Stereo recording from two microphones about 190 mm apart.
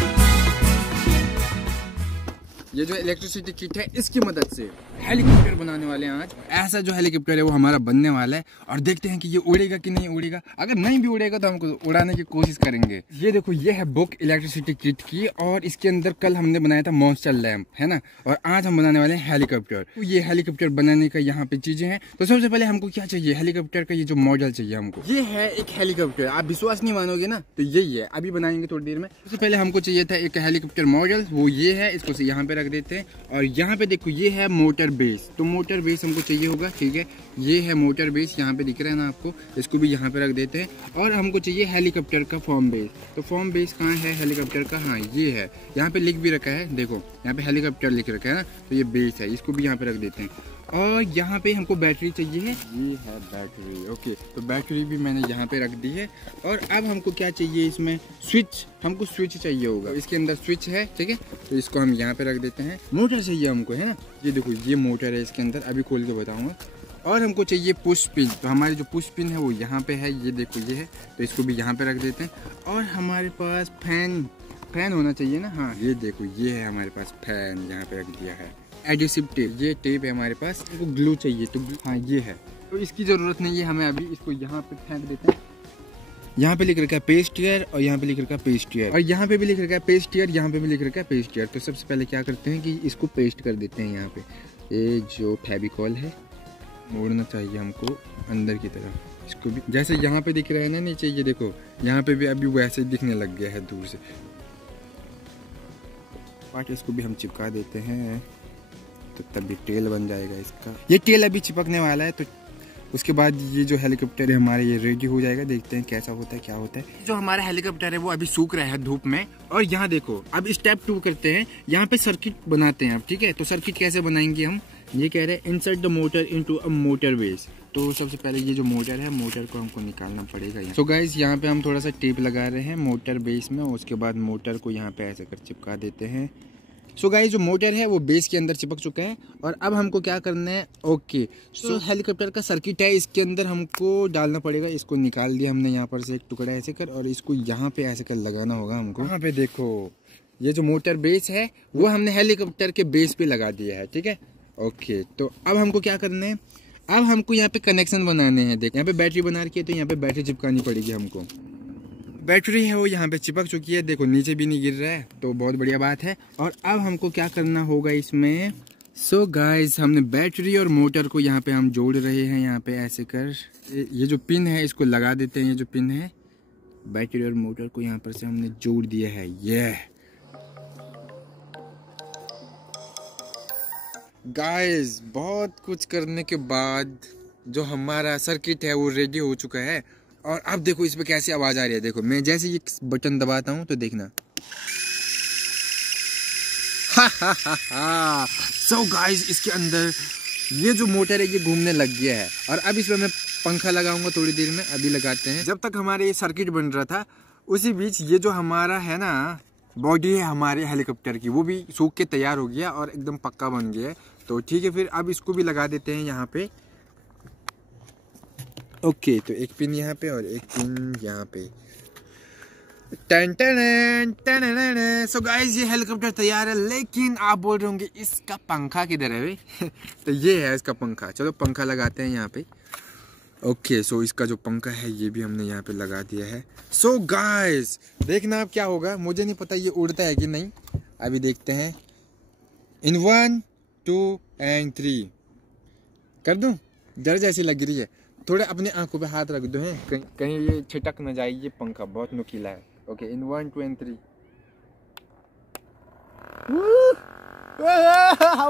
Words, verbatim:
ये जो electricity kit है इसकी मदद से हेलीकॉप्टर बनाने वाले हैं आज। ऐसा जो हेलीकॉप्टर है वो हमारा बनने वाला है और देखते हैं कि ये उड़ेगा कि नहीं उड़ेगा। अगर नहीं भी उड़ेगा तो हमको उड़ाने की कोशिश करेंगे। ये देखो ये है बुक इलेक्ट्रिसिटी किट की और इसके अंदर कल हमने बनाया था मॉन्स्टर लैंप है ना, और आज हम बनाने वाले हैं हेलीकॉप्टर। तो ये हेलीकॉप्टर बनाने का यहाँ पे चीजें हैं। तो सबसे पहले हमको क्या चाहिए, हेलीकॉप्टर का ये जो मॉडल चाहिए हमको। ये है एक हेलीकॉप्टर, आप विश्वास नहीं मानोगे ना, तो यही है, अभी बनाएंगे थोड़ी देर में। सबसे पहले हमको चाहिए था एक हेलीकॉप्टर मॉडल, वो ये है, इसको से यहाँ पे रख देते हैं। और यहाँ पे देखो ये है मोटर बेस, तो मोटर बेस हमको चाहिए होगा, ठीक है, ये है मोटर बेस, यहाँ पे दिख रहा है ना आपको, इसको भी यहाँ पे रख देते हैं। और हमको चाहिए हेलीकॉप्टर का फॉर्म बेस, तो फॉर्म बेस कहाँ है हेलीकॉप्टर का, हाँ ये है, यहाँ पे लिख भी रखा है, देखो यहाँ पे हेलीकॉप्टर लिख रखा है ना, तो ये बेस है, इसको भी यहाँ पे रख देते हैं। और यहाँ पे हमको बैटरी चाहिए है, ये है बैटरी, ओके, तो बैटरी भी मैंने यहाँ पे रख दी है। और अब हमको क्या चाहिए इसमें, स्विच, हमको स्विच चाहिए होगा, इसके अंदर स्विच है, ठीक है, तो इसको हम यहाँ पे रख देते हैं। मोटर चाहिए हमको है ना, ये देखो ये मोटर है इसके अंदर, अभी खोल के बताऊंगा। और हमको चाहिए पुश पिन, तो हमारी जो पुश पिन है वो यहाँ पे है, ये देखो ये है, तो इसको भी यहाँ पे रख देते हैं। और हमारे पास फैन, फैन होना चाहिए ना, हाँ ये देखो ये है हमारे पास फैन, यहाँ पे रख दिया है। एडिसिव टेप, ये टेप है हमारे पास, इसको ग्लू चाहिए, तो हाँ ये है, तो इसकी ज़रूरत नहीं है हमें अभी, इसको यहाँ पे फेंक देते हैं। यहाँ पे लिख रखा है पेस्ट ईयर और यहाँ पे लिख रखा है पेस्ट ईयर, और यहाँ पे भी लिख रखा है पेस्ट ईयर, यहाँ पे भी लिख रखा है पेस्ट ईयर। तो सबसे पहले क्या करते हैं कि इसको पेस्ट कर देते हैं यहाँ पे, ये जो फेविकॉल है मोड़ना चाहिए हमको अंदर की तरफ, इसको भी जैसे यहाँ पे दिख रहा है ना नीचे, ये देखो यहाँ पे भी अभी वैसे दिखने लग गया है दूर से। पार्ट इसको भी हम चिपका देते हैं, तो तभी टेल बन जाएगा इसका। ये टेल अभी चिपकने वाला है, तो उसके बाद ये जो हेलीकॉप्टर है हमारे ये रेडी हो जाएगा। देखते हैं कैसा होता है, क्या होता है। जो हमारा हेलीकॉप्टर है वो अभी सूख रहा है धूप में। और यहाँ देखो अब स्टेप टू करते हैं, यहाँ पे सर्किट बनाते हैं अब, ठीक है। तो सर्किट कैसे बनाएंगे हम, ये कह रहे हैं insert the motor into a motor base. तो सबसे पहले ये जो मोटर है, मोटर को हमको निकालना पड़ेगा। सो गाइस यहाँ पे हम थोड़ा सा टेप लगा रहे हैं मोटर बेस में, उसके बाद मोटर को यहाँ पे ऐसे कर चिपका देते हैं। सो so गाइस जो मोटर है वो बेस के अंदर चिपक चुका है। और अब हमको क्या करना है, ओके सो हेलीकॉप्टर का सर्किट है, इसके अंदर हमको डालना पड़ेगा। इसको निकाल दिया हमने यहाँ पर से एक टुकड़ा ऐसे कर, और इसको यहाँ पे ऐसे कर लगाना होगा हमको। यहाँ पे देखो ये जो मोटर बेस है वो हमने हेलीकॉप्टर के बेस पे लगा दिया है, ठीक है। ओके तो अब हमको क्या करना है, अब हमको यहाँ पे कनेक्शन बनाने हैं। देख यहाँ पे बैटरी बना रखी है, तो यहाँ पे बैटरी चिपकानी पड़ेगी हमको। बैटरी है वो यहाँ पे चिपक चुकी है, देखो नीचे भी नहीं गिर रहा है, तो बहुत बढ़िया बात है। और अब हमको क्या करना होगा इसमें, सो so गाइस हमने बैटरी और मोटर को यहाँ पे हम जोड़ रहे हैं, यहाँ पे ऐसे कर ये जो पिन है इसको लगा देते हैं। ये जो पिन है बैटरी और मोटर को यहाँ पर से हमने जोड़ दिया है। ये गाइस बहुत कुछ करने के बाद जो हमारा सर्किट है वो रेडी हो चुका है। और अब देखो इस पे कैसी आवाज आ रही है, देखो मैं जैसे ये बटन दबाता हूँ तो देखना। हा हा हा हा। सो गाइस इसके अंदर ये जो मोटर है ये घूमने लग गया है। और अब इसमें मैं पंखा लगाऊंगा थोड़ी देर में, अभी लगाते हैं। जब तक हमारे ये सर्किट बन रहा था उसी बीच ये जो हमारा है ना बॉडी है हमारे हेलीकॉप्टर की, वो भी सूख के तैयार हो गया और एकदम पक्का बन गया है। तो ठीक है, फिर अब इसको भी लगा देते हैं यहाँ पे। ओके तो एक पिन यहाँ पे और एक पिन यहाँ पे। Ton ton ton ton. So guys ये हेलीकॉप्टर तैयार है, लेकिन आप बोल रहे होंगे इसका पंखा किधर है भाई? तो ये है इसका पंखा, चलो पंखा लगाते हैं यहाँ पे। ओके सो इसका जो पंखा है ये भी हमने यहाँ पे लगा दिया है। सो गाइस देखना अब क्या होगा, मुझे नहीं पता ये उड़ता है कि नहीं, अभी देखते हैं। In one two and three कर दूं, डर जैसी लग रही है। थोड़े अपने आंखों पे हाथ रख दो हैं, कहीं कहीं ये छिटक न जाए, ये पंखा बहुत नुकीला है। Okay in one two and three.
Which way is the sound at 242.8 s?
35° right (ahead or behind).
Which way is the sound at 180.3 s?
15° left (ahead or behind).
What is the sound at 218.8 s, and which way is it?
Speech, 5° left (ahead or behind).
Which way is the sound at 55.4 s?
55° left (ahead or behind).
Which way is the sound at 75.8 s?
55° left (ahead or behind).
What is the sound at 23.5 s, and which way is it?
Speech, 60° left (ahead or behind).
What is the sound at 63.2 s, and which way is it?
Speech, 30° left (ahead or behind).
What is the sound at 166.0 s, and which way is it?
Speech, 45° left (ahead or behind).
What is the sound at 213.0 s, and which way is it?
Speech, 5° left (ahead or behind).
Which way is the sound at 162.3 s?
75° left (ahead or behind).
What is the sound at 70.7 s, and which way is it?
Speech, 60° left (ahead or behind).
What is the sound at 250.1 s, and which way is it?
Speech, 5° left (ahead or behind).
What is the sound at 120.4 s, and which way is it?
Speech, 35° left (ahead or behind).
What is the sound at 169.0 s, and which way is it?
Speech, 45° left (ahead or behind).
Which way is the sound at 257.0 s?
15° left (ahead or behind).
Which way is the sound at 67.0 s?
50° left (ahead or behind).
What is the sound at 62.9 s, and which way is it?
Speech, 40° left (ahead or behind).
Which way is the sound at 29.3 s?
55° left (ahead or behind).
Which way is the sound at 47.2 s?
60° left (ahead or behind).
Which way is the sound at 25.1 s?
35° left (ahead or behind).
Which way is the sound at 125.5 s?
30° left (ahead or behind).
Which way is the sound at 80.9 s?
45° left (ahead or behind).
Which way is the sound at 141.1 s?
30° left (ahead or behind).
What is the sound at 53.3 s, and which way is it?
Speech, 25° left (ahead or behind).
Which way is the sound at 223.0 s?
Centre (ahead or behind).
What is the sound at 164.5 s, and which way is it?
Speech, 65° left (ahead or behind).